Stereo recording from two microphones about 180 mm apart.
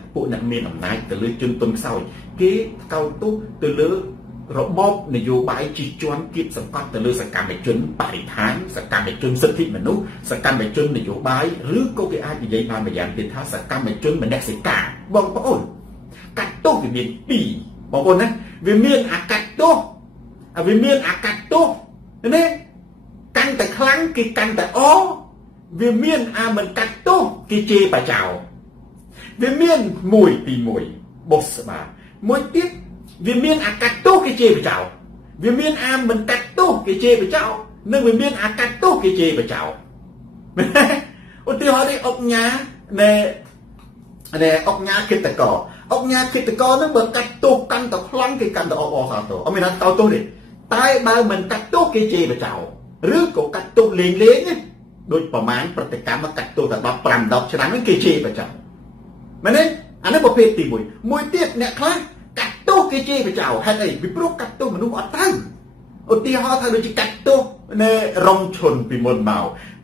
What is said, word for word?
bộ nạn miền ẩm nái từ lưới chân tuần sau kế cao tốt từ lưới rồi bóp này vô bãi chỉ choán kiếp sập con từ lưới sẽ cầm bài chân bảy tháng sẽ cầm bài chân sức thị mà nút sẽ cầm bài chân này vô bãi rước câu cái ai thì dây ba mà giảm tiền tháo sẽ cầm bài chân mà đẹp sẽ cả bong bóng ổn cắt tốt về miền bỉ bong ổn đấy về miền à cắt tốt à về miền à cắt tốt đấy căn tại kháng cái căn tại ó về miền à mình cắt tốt cái chê bà chào về miền mùi tì mùi bột bà mỗi tiếp về miền à cắt tốt cái chê bà chào về miền à mình cắt tốt cái chê bà chào nên về miền à cắt tốt cái chê bà chào ô tiêu hỏi đi ốc nhá nè nè ốc nhá kia tại cỏ ốc nhá kia tại cỏ nó bật cắt tốt căn tại kháng cái căn tại ó ó sao tổ ông mình nói tao tôi đi tai ba mình cắt tốt cái chê bà chào rước cổ cắt tốt liền liền nhé đôi bà mán bật tay cá mà cắt tốt tại bà pram đọc cho đáng cái chê bà chào mà nên anh ấy bảo phê tìm mùi mùi tiếp nè khác cắt tốt cái chê bà chào hay này vì pro cắt tốt mà nó ở tăng ở tia ho thay đôi chỉ cắt tốt nè rong chuồn vì một màu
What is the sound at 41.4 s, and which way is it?
Speech, 10° left (ahead or behind).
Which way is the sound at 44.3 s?
10° left (ahead or behind).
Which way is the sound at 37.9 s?
5° left (ahead or behind).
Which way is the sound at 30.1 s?
Centre (ahead or behind).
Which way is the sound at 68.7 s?
Centre (ahead or behind).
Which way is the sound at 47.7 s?
10° left (ahead or behind).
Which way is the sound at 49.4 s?
10° left (ahead or behind).